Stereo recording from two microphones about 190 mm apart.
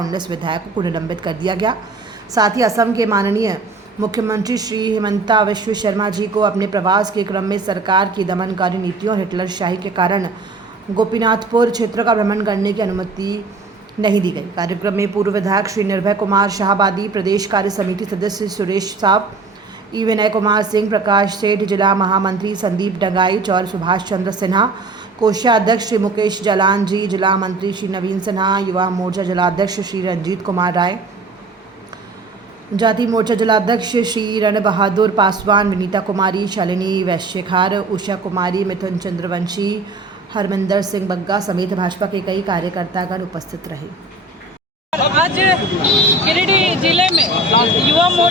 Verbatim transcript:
कांग्रेस विधायकों को निलंबित कर दिया गया। साथ ही असम के माननीय मुख्यमंत्री श्री हिमंता बिस्वा शर्मा जी को अपने प्रवास के क्रम में सरकार की दमनकारी नीतियों और हिटलरशाही के कारण गोपीनाथपुर क्षेत्र का भ्रमण करने की अनुमति नहीं दी गई। कार्यक्रम में पूर्व विधायक श्री निर्भय कुमार शाहबादी, प्रदेश कार्य समिति सदस्य सुरेश साहब, ई विनय कुमार सिंह, प्रकाश सेठ, जिला महामंत्री संदीप डंगाइच और सुभाष चंद्र सिन्हा, कोषाध्यक्ष श्री मुकेश जालान जी, जिला मंत्री श्री नवीन सिन्हा, युवा मोर्चा जिलाध्यक्ष श्री रंजीत कुमार राय, जाति मोर्चा जिलाध्यक्ष श्री रण बहादुर पासवान, विनीता कुमारी, शालिनी वैश्यखार, उषा कुमारी, मिथुन चंद्रवंशी, हरमिंदर सिंह बग्गा समेत भाजपा के कई कार्यकर्तागण उपस्थित रहे। आज गिरिडीह जिले में युवा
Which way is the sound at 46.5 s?
5° right (ahead or behind).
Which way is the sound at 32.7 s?
25° right (ahead or behind).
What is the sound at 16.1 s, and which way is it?
A woman's voice, 20° right (ahead or behind).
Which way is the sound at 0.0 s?
25° right (ahead or behind).